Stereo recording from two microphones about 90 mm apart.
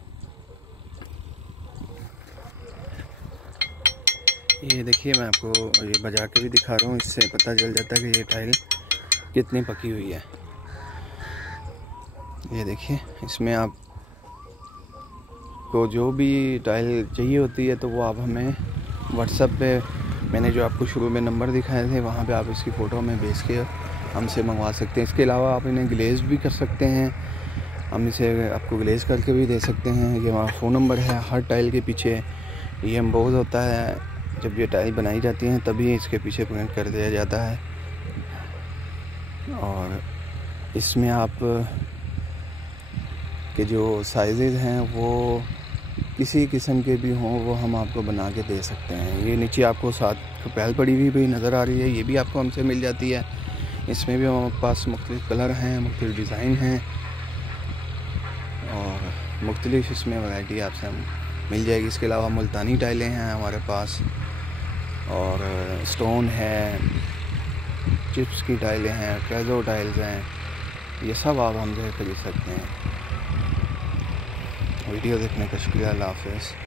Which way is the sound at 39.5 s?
15° right (ahead or behind).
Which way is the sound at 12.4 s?
5° right (ahead or behind).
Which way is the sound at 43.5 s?
30° right (ahead or behind).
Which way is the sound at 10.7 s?
10° right (ahead or behind).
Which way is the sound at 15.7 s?
15° right (ahead or behind).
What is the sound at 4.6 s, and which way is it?
Speech, 15° right (ahead or behind).